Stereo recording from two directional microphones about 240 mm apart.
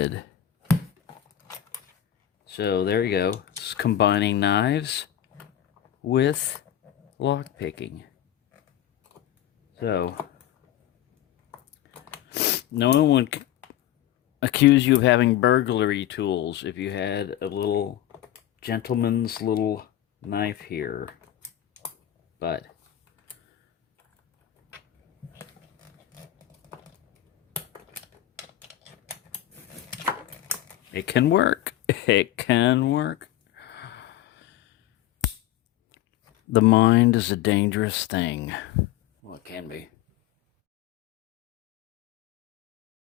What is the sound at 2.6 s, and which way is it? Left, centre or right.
Speech, left.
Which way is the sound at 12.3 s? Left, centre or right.
Left.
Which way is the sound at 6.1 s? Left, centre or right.
Left.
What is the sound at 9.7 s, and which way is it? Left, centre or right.
Speech, left.